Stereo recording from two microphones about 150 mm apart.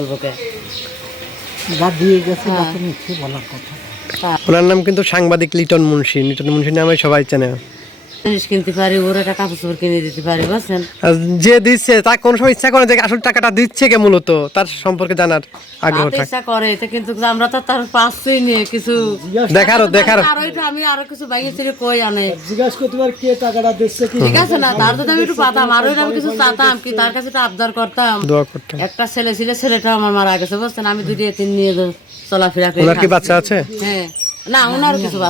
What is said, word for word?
ওনার নাম কিন্তু সাংবাদিক লিটন মুন্সি। লিটন মুন্সি নামে সবাই চেনে। জিনিস কিনতে পারি, ওর একটা কাপড় কিনে দিতে পারি, বুঝছেন? যে দিচ্ছে তা কোন সময় ইচ্ছা করে যে আসল টাকাটা দিচ্ছে কে মূলত তার সম্পর্কে জানার আগ্রহ থাকে। ইচ্ছা করে এটা, কিন্তু আমরা তো তার পাচ্ছি না কিছু দেখারও দেখার। আর ওইটা আমি আরো কিছু বাইরে ছেড়ে কই আনে জিজ্ঞাসা করতে পারি কে টাকাটা দিচ্ছে কি, ঠিক আছে না? তার যদি আমি একটু পাতাম, আর ওইটা আমি কিছু চাতাম কি তার কাছে একটা আবদার করতাম, দোয়া করতাম। একটা ছেলে ছিল, ছেলেটা আমার মারা গেছে, বুঝছেন? আমি দুই তিন নিয়ে চলাফেরা করি। ওনার কি বাচ্চা আছে? হ্যাঁ, না ওনার কিছু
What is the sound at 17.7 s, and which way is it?
Speech, 20° left (ahead or behind).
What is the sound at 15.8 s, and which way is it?
Speech, 15° left (ahead or behind).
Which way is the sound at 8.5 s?
15° left (ahead or behind).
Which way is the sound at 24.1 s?
20° left (ahead or behind).